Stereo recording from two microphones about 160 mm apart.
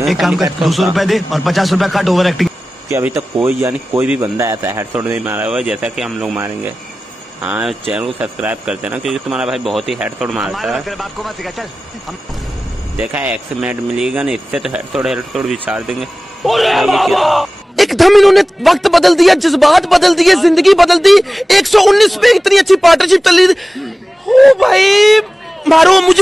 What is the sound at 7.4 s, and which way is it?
Speech, 10° right (ahead or behind).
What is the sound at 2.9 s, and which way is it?
Speech, 15° right (ahead or behind).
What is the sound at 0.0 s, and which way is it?
A man's voice, centre (ahead or behind).